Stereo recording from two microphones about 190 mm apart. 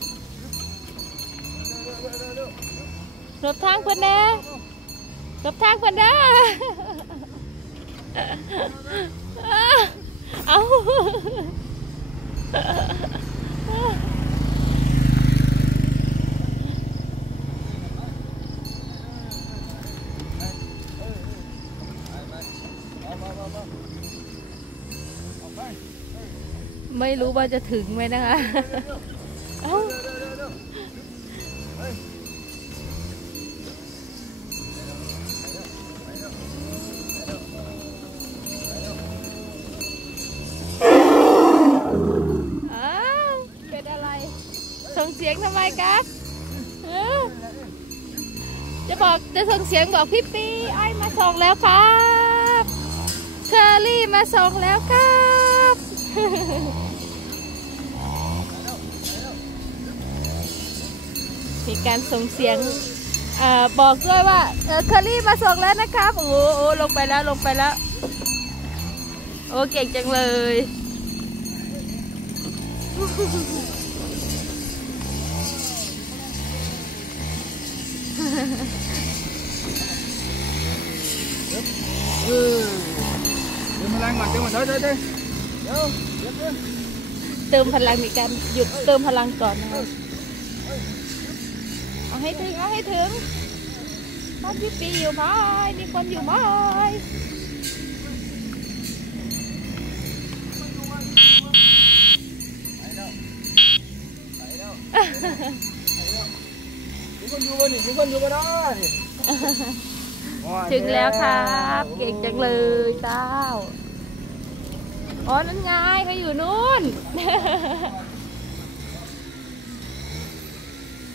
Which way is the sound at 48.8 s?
35° right (ahead or behind).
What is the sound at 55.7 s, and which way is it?
Music, 40° right (ahead or behind).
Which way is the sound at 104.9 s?
45° right (ahead or behind).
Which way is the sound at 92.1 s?
35° right (ahead or behind).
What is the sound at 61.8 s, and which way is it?
Speech, 40° right (ahead or behind).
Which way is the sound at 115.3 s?
20° right (ahead or behind).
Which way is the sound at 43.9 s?
35° right (ahead or behind).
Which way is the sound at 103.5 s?
5° left (ahead or behind).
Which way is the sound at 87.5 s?
40° right (ahead or behind).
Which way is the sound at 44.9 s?
40° right (ahead or behind).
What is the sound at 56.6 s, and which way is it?
Music, 25° right (ahead or behind).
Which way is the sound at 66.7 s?
5° left (ahead or behind).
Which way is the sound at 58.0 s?
40° right (ahead or behind).